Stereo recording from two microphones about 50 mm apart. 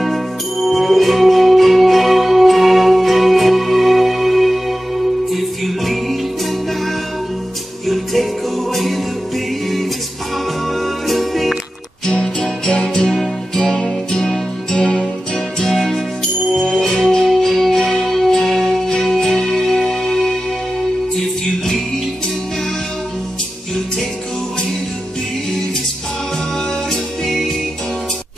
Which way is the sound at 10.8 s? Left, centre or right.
Centre.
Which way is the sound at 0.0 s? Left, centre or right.
Centre.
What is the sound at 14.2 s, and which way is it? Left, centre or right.
Music, centre.